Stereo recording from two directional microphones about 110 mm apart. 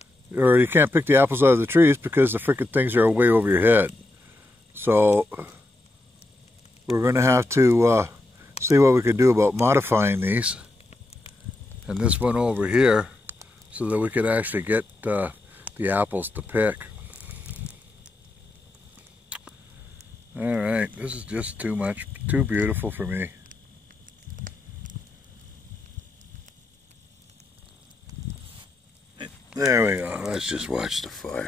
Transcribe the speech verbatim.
or you can't pick the apples out of the trees because the frickin' things are way over your head. So we're going to have to uh, see what we can do about modifying these. And this one over here, so that we can actually get uh, the apples to pick. Alright, this is just too much, too beautiful for me. There we go, let's just watch the fire.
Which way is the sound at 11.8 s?
10° right (ahead or behind).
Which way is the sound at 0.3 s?
20° right (ahead or behind).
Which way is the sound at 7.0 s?
25° right (ahead or behind).